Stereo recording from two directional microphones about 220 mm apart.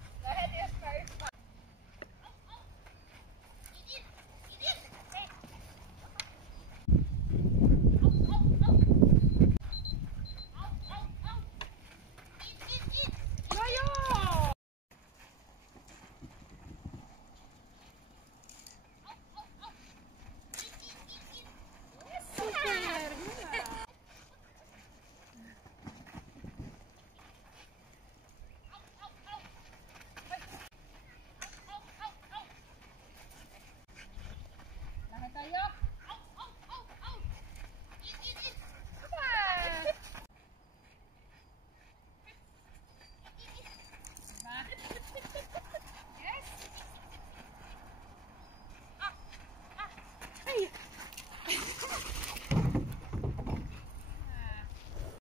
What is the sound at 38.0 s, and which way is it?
Goat, 10° right (ahead or behind).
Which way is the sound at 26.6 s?
10° left (ahead or behind).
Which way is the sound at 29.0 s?
Centre (ahead or behind).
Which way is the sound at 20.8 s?
5° right (ahead or behind).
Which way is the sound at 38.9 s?
10° right (ahead or behind).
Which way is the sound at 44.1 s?
15° right (ahead or behind).